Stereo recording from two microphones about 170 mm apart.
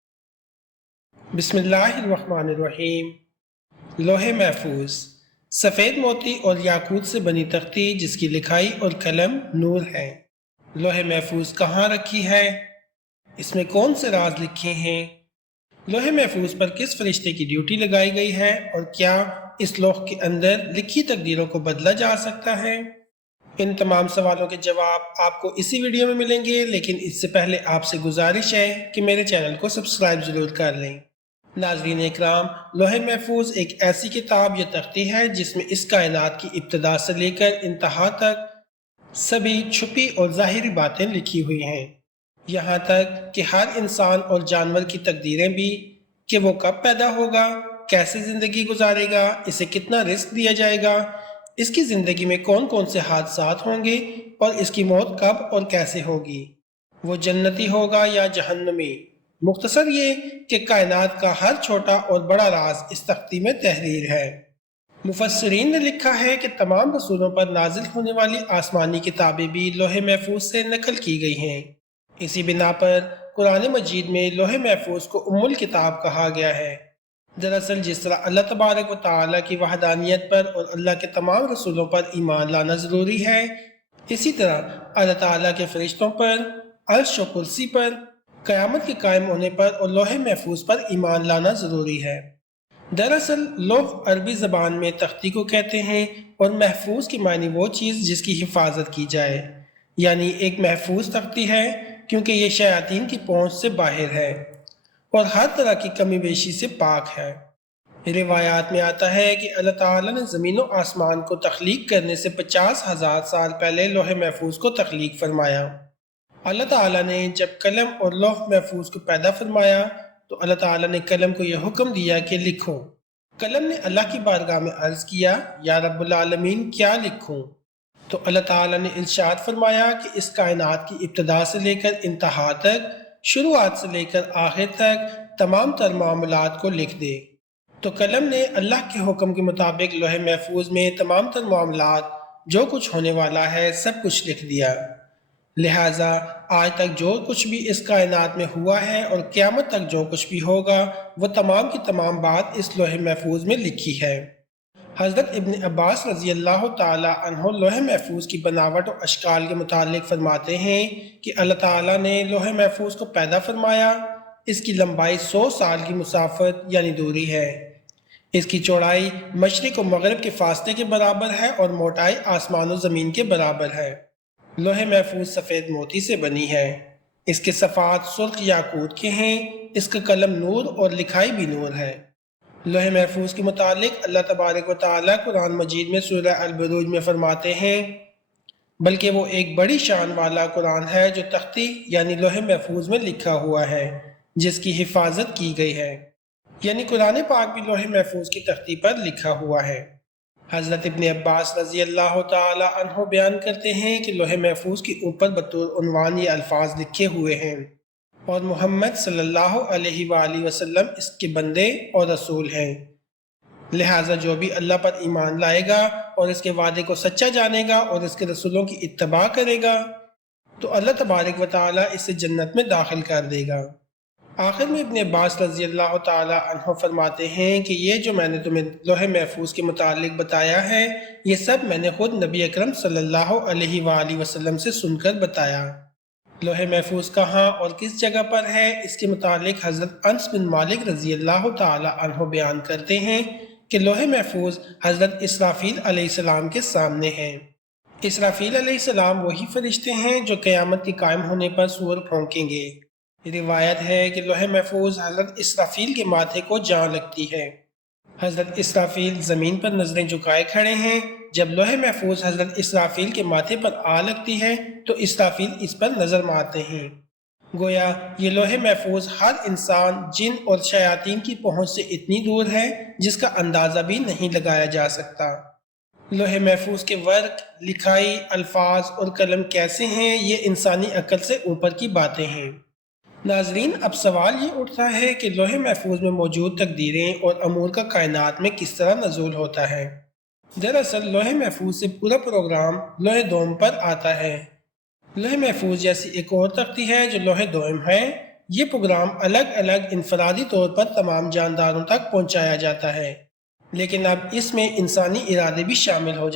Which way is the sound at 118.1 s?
40° left (ahead or behind).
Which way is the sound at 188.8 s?
35° left (ahead or behind).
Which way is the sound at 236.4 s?
35° left (ahead or behind).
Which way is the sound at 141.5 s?
40° left (ahead or behind).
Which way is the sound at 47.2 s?
35° left (ahead or behind).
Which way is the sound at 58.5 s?
45° left (ahead or behind).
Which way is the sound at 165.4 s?
35° left (ahead or behind).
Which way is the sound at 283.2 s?
40° left (ahead or behind).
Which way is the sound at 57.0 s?
35° left (ahead or behind).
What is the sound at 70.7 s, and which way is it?
Speech, 35° left (ahead or behind).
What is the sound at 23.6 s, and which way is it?
Speech, 35° left (ahead or behind).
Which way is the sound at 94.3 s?
35° left (ahead or behind).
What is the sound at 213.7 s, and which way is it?
A man's voice, 35° left (ahead or behind).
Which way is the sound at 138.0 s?
35° left (ahead or behind).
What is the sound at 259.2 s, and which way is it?
A man's voice, 35° left (ahead or behind).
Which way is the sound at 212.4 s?
35° left (ahead or behind).